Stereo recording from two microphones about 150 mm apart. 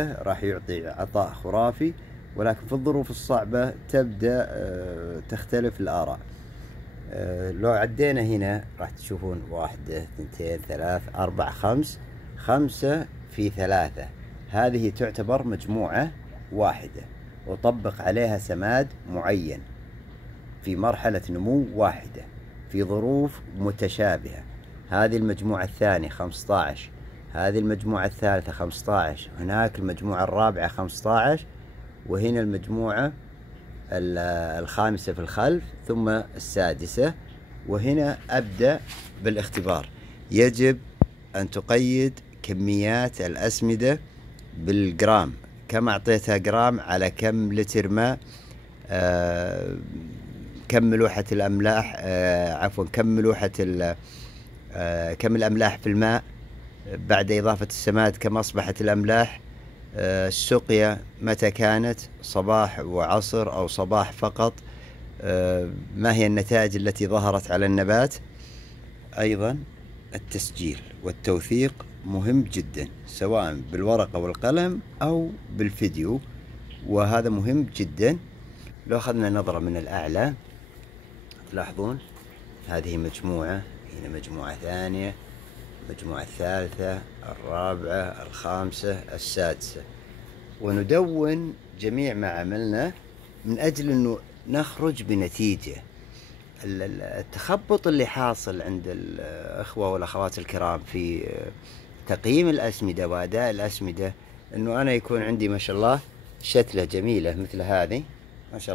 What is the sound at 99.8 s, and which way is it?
Speech, 5° left (ahead or behind).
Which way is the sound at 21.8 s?
15° right (ahead or behind).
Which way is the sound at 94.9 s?
10° left (ahead or behind).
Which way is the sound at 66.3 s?
15° right (ahead or behind).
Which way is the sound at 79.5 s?
10° left (ahead or behind).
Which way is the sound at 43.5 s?
5° left (ahead or behind).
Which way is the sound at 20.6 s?
10° right (ahead or behind).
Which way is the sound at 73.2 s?
20° right (ahead or behind).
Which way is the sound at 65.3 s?
10° left (ahead or behind).